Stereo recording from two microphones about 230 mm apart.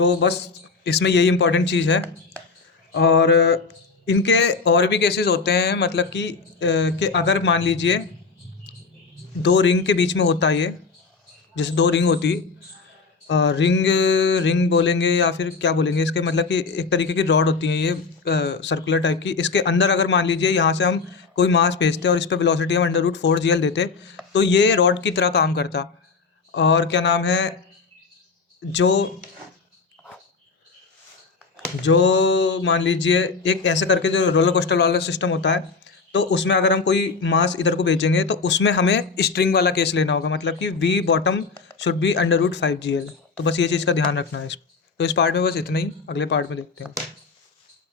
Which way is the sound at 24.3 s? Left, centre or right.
Left.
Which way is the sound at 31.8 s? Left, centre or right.
Left.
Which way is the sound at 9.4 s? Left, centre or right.
Left.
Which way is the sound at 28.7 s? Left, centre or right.
Left.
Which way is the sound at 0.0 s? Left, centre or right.
Left.